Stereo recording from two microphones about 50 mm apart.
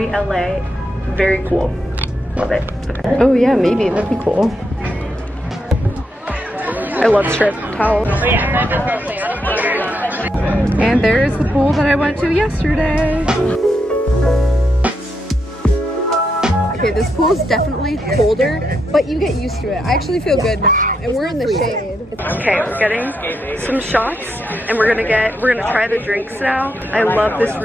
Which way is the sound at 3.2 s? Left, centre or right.
Centre.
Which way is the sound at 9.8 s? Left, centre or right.
Right.